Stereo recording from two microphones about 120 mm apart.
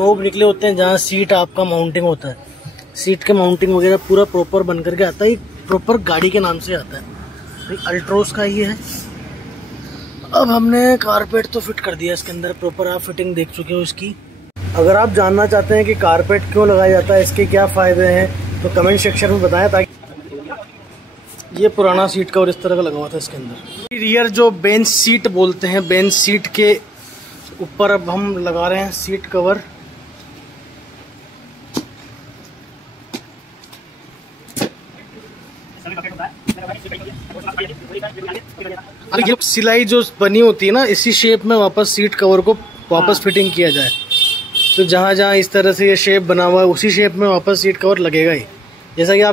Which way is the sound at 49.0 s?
35° left (ahead or behind).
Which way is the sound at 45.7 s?
20° left (ahead or behind).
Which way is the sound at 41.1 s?
40° left (ahead or behind).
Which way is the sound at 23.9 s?
15° left (ahead or behind).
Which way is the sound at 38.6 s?
35° left (ahead or behind).